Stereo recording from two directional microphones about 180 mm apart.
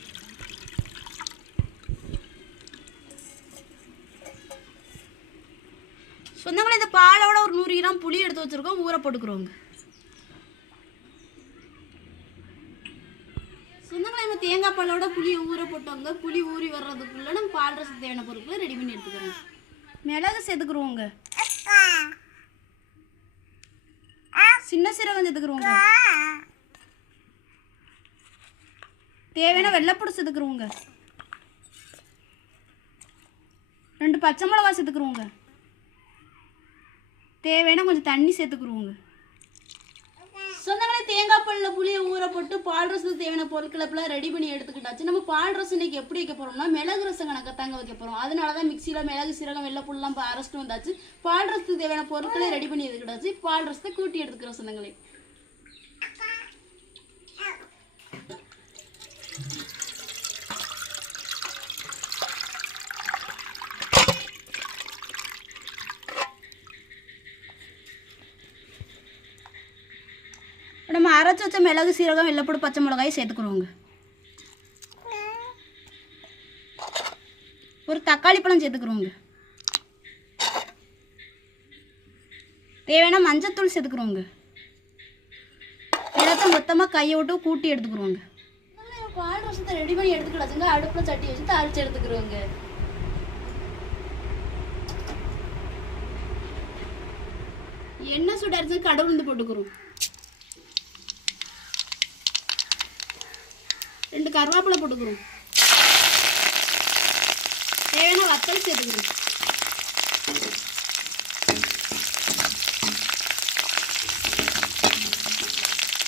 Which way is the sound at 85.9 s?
5° left (ahead or behind).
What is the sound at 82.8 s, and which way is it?
A woman's voice, centre (ahead or behind).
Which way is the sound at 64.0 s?
5° left (ahead or behind).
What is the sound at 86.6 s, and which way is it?
A woman's voice, centre (ahead or behind).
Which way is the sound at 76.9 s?
30° left (ahead or behind).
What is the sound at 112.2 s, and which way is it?
Frying, 10° right (ahead or behind).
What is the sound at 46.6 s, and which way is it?
A woman's voice, 5° right (ahead or behind).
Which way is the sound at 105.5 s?
5° right (ahead or behind).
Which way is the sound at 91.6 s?
Centre (ahead or behind).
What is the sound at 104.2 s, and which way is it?
Speech, 40° left (ahead or behind).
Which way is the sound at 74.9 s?
40° left (ahead or behind).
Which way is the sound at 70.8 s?
Centre (ahead or behind).